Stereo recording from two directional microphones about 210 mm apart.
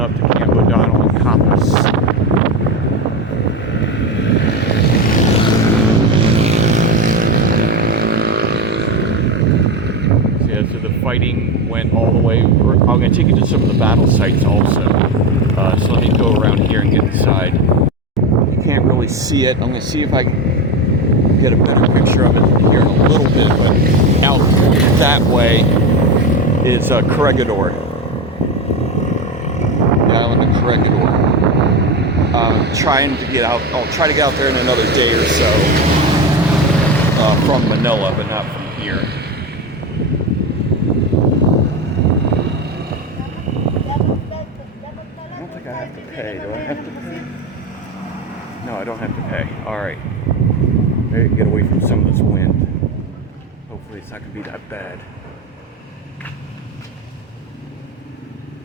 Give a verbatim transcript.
Up to Camp O'Donnell and Compass. So, yeah, so the fighting went all the way. I'm going to take you to some of the battle sites also. Uh, so let me go around here and get inside. You can't really see it. I'm going to see if I can get a better picture of it here in a little bit. But out that way is uh, Corregidor. The island of Corregidor. Um, trying to get out. I'll try to get out there in another day or so uh, from Manila, but not from here. I don't think I have to pay. Do I have to pay? No, I don't have to pay. All right. Maybe I can get away from some of this wind. Hopefully, it's not going to be that bad.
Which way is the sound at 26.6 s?
15° right (ahead or behind).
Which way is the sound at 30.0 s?
20° right (ahead or behind).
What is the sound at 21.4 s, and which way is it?
Speech, 15° right (ahead or behind).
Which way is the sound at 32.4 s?
15° right (ahead or behind).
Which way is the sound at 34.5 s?
50° right (ahead or behind).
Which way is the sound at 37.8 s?
10° right (ahead or behind).